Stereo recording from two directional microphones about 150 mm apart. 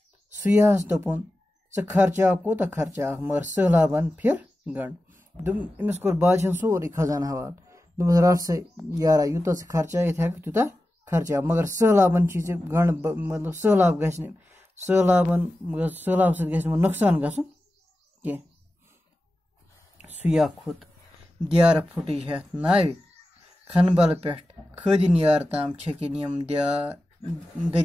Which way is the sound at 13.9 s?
15° right (ahead or behind).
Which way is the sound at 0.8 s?
10° right (ahead or behind).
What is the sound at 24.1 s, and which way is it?
Speech, 45° right (ahead or behind).